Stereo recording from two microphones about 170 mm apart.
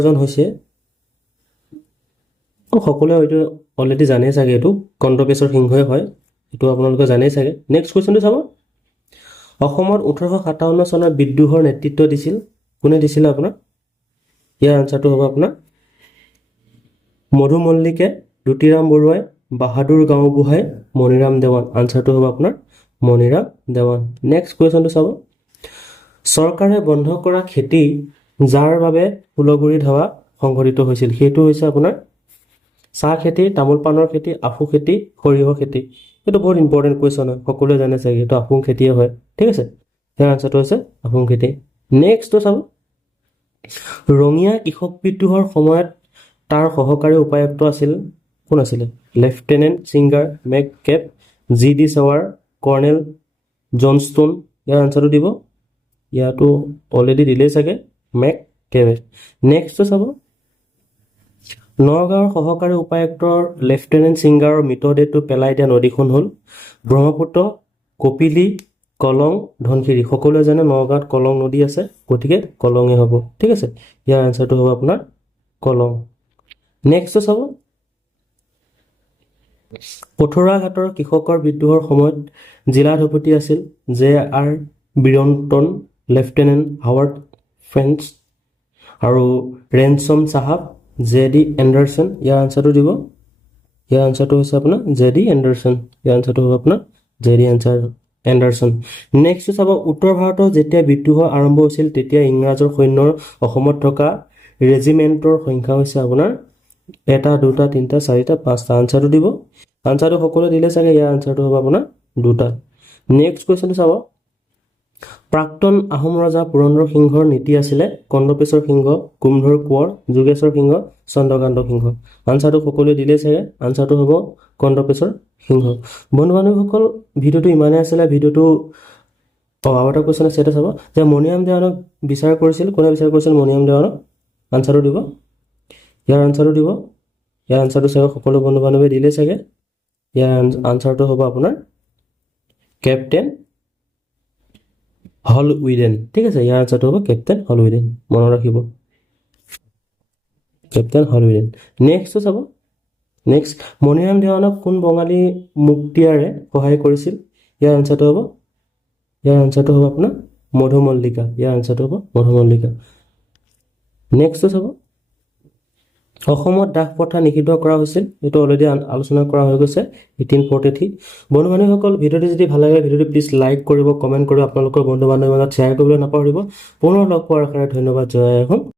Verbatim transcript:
জন হৈছে সকলোৱে হয়তো অলৰেডি জানে চাগে এইটো কণ্ট্ৰপেছৰ সিংহই হয় এইটো আপোনালোকে জানেই চাগে নেক্সট কোৱেশ্চনটো চাব অসমৰ ওঠৰশ সাতাৱন্ন চনত বিদ্ৰোহৰ নেতৃত্ব দিছিল কোনে দিছিল আপোনাৰ ইয়াৰ আনসাৰটো হ'ব আপোনাৰ মধু মল্লিকে দুতিৰাম বৰুৱাই বাহাদুৰ গাঁওবুঢ়াই মণিৰাম দেৱান আনসাৰটো হ'ব আপোনাৰ মণিৰাম দেৱান নেক্সট কোৱেশ্চনটো চাব চৰকাৰে বন্ধ কৰা খেতি যাৰ বাবে ফুলগুৰি ধাৱা সংঘটিত হৈছিল সেইটো হৈছে আপোনাৰ চাহ খেতি তামোল পানৰ খেতি আফু খেতি সৰিয়হ খেতি এইটো বহুত ইম্পৰ্টেণ্ট কোৱেশ্চন হয় সকলোৱে জানে চাগে এইটো আফুং খেতিয়ে হয় ঠিক আছে ইয়াৰ আনসাৰটো হৈছে আফুং খেতি নেক্সটটো চাব ৰঙিয়া কৃষক বিদ্ৰোহৰ সময়ত তাৰ সহকাৰী উপায়ুক্ত আছিল কোন আছিল lieutenant singer make Cape G D সাৱাৰ colonel Johnston ইয়াৰ আনসাৰটো দিব ইয়াতো অলৰেডি দিলে চাগে মেক কেপ নেক্সটটো চাব নগাঁৱৰ সহকাৰী উপায়ুক্তৰ লেফটেনেণ্ট সিংগাৰৰ মৃতদেহটো পেলাই দিয়া নদীখন হ'ল ব্ৰহ্মপুত্ৰ কপিলি কলং ধনশিৰি সকলোৱে জানে নগাঁৱত কলং নদী আছে গতিকে কলঙে হ'ব ঠিক আছে ইয়াৰ আনসাৰটো হ'ব আপোনাৰ কলং নেক্সট চাব পথৰুৱাঘাটৰ কৃষকৰ বিদ্ৰোহৰ সময়ত জিলাধিপতি আছিল J R বিৰন্তন lieutenant Howard French আৰু ৰেনচম চাহাব জে ডি এণ্ডাৰছন ইয়াৰ আনসাৰটো দিব ইয়াৰ আনসাৰটো হৈছে আপোনাৰ জে ডি এণ্ডাৰছন ইয়াৰ আনসাৰটো হ'ব আপোনাৰ J D ender Anderson next চাব উত্তৰ ভাৰতৰ যেতিয়া বিদ্ৰোহ আৰম্ভ হৈছিল তেতিয়া ইংৰাজৰ সৈন্যৰ অসমত থকা ৰেজিমেণ্টৰ সংখ্যা হৈছে আপোনাৰ এটা দুটা তিনিটা চাৰিটা পাঁচটা আনসাৰটো দিব আনসাৰটো সকলোৱে দিলে চাগে ইয়াৰ আনসাৰটো হ'ব আপোনাৰ দুটা নেক্সট কোৱেশ্চনটো চাব প্ৰাক্তন আহোম ৰজা পুৰন্দৰ সিংহৰ নীতি আছিলে কণ্ডপেশ্বৰ সিংহ কুমধৰ কোঁৱৰ যোগেশ্বৰ সিংহ চন্দ্ৰকান্ত সিংহ আনসাৰটো সকলোৱে দিলে চাগে আনসাৰটো হ'ব কণ্ডপেশ্বৰ সিংহ বন্ধু বান্ধৱীসকল ভিডিঅ'টো ইমানে আছিলে ভিডিঅ'টো আৰু এটা কোৱেশ্চন আছে এটা চাব যে মণিৰাম দেৱানক বিচাৰ কৰিছিল কোনে বিচাৰ কৰিছিল মণিৰাম দেৱানক আনসাৰটো দিব ইয়াৰ আনসাৰটো দিব ইয়াৰ আনসাৰটো চাগে সকলো বন্ধু বান্ধৱী দিলে চাগে ইয়াৰ আনসাৰটো হ'ব আপোনাৰ কেপ্টেইন হলউইডেন ঠিক আছে ইয়াৰ আনসাৰটো হ'ব কেপ্টেইন হলউইডেন মনত ৰাখিব কেপ্টেইন হলউইডেন নেক্সট চাব নেক্সট মণিৰাম দেৱানক কোন বঙালী মুক্তিয়াৰে সহায় কৰিছিল ইয়াৰ আনসাৰটো হ'ব ইয়াৰ আনসাৰটো হ'ব আপোনাৰ মধু মল্লিকা ইয়াৰ আনসাৰটো হ'ব মধু মল্লিকা নেক্সট চাব অসমত দাস প্ৰথা নিষিদ্ধ কৰা হৈছিল এটো অলৰেডি আলোচনা কৰা হৈ গৈছে eighteen forty-three বন্ধু বান্ধৱীসকল ভিডিঅ'টো যদি ভাল লাগে ভিডিঅ'টো প্লিজ লাইক কৰিব কমেন্ট কৰিব আপোনালোকৰ বন্ধু বান্ধৱীৰ মাজত শ্বেয়াৰ কৰিবলৈ নাপাহৰিব পুনৰ লগ পোৱাৰ আশাৰে ধন্যবাদ জয় আহোম।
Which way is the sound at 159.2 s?
20° left (ahead or behind).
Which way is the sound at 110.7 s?
20° left (ahead or behind).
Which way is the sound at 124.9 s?
10° left (ahead or behind).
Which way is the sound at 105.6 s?
15° left (ahead or behind).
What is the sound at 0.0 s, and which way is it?
Speech, 20° left (ahead or behind).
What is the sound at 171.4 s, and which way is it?
A man's voice, 10° left (ahead or behind).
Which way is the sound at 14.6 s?
20° left (ahead or behind).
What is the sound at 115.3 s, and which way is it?
Speech, 10° left (ahead or behind).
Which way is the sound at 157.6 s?
20° left (ahead or behind).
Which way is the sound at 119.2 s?
Centre (ahead or behind).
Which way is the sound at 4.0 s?
15° left (ahead or behind).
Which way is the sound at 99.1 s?
10° left (ahead or behind).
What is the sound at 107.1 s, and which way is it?
Speech, 20° left (ahead or behind).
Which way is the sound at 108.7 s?
20° left (ahead or behind).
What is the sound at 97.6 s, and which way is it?
Speech, 15° left (ahead or behind).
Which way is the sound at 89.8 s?
10° left (ahead or behind).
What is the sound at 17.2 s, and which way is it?
A man's voice, centre (ahead or behind).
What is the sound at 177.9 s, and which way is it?
A man's voice, 15° left (ahead or behind).